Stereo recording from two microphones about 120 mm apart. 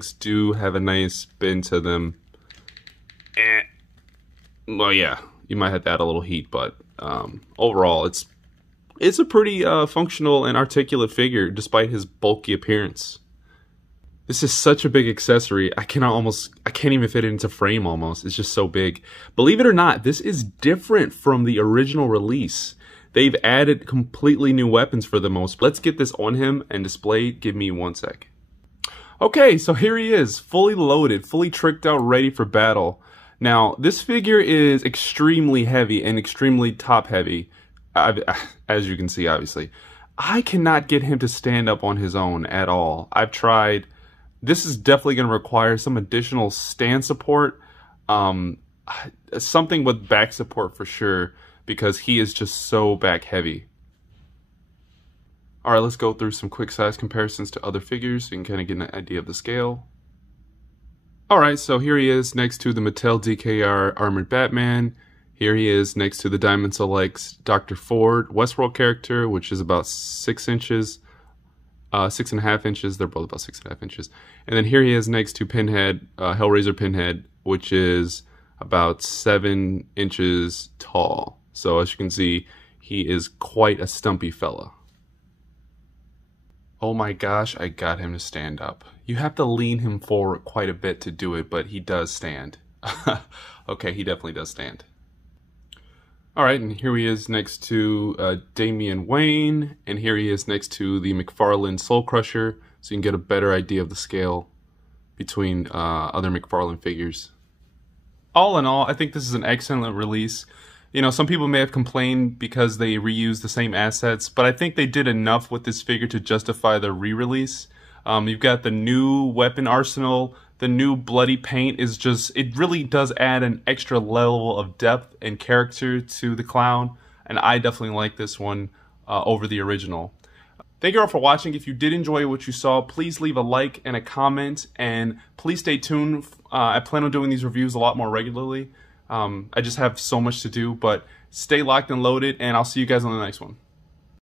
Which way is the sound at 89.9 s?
40° left (ahead or behind).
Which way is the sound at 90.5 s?
15° left (ahead or behind).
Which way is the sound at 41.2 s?
20° left (ahead or behind).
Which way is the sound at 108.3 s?
Centre (ahead or behind).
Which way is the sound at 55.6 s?
15° left (ahead or behind).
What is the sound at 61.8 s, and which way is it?
Speech, centre (ahead or behind).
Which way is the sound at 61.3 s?
5° left (ahead or behind).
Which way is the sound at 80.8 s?
25° left (ahead or behind).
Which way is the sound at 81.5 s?
15° left (ahead or behind).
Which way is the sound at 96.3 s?
5° left (ahead or behind).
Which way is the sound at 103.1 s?
Centre (ahead or behind).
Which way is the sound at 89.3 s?
15° left (ahead or behind).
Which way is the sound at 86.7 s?
5° left (ahead or behind).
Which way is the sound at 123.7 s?
Centre (ahead or behind).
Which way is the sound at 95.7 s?
5° left (ahead or behind).